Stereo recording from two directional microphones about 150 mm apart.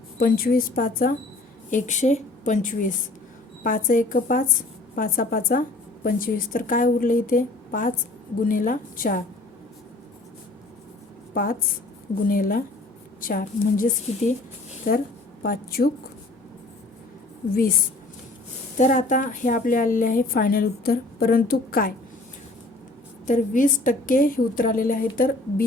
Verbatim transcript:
पंचवीस पाचा एकशे पंचवीस, पाच एक पाच, पाचा पाचा पंचवीस, तर काय उरले इथे पाच गुणेला चार, पाच गुणेला चार म्हणजेच किती तर पाच चूक वीस. तर आता हे आपले आलेले आहे फायनल उत्तर. परंतु काय तर वीस टक्के हे उत्तर आलेले आहे तर बी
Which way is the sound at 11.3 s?
75° left (ahead or behind).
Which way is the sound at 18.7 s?
55° left (ahead or behind).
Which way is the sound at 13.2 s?
65° left (ahead or behind).